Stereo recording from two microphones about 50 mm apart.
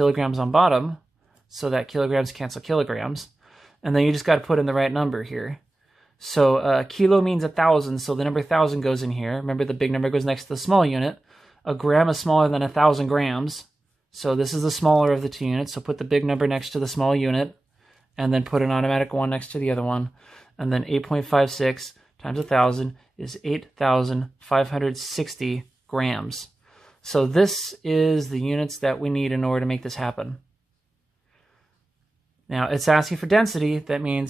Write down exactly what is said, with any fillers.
kilograms on bottom, so that kilograms cancel kilograms. And then you just got to put in the right number here. So uh, kilo means a thousand, so the number thousand goes in here. Remember, the big number goes next to the small unit. A gram is smaller than a thousand grams. So this is the smaller of the two units, so put the big number next to the small unit, and then put an automatic one next to the other one. And then eight point five six times a thousand is eight thousand five hundred sixty grams. So this is the units that we need in order to make this happen. Now, it's asking for density. That means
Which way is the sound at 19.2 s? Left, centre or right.
Left.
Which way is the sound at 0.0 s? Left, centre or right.
Centre.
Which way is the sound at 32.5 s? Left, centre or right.
Centre.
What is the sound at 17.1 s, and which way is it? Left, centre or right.
Speech, centre.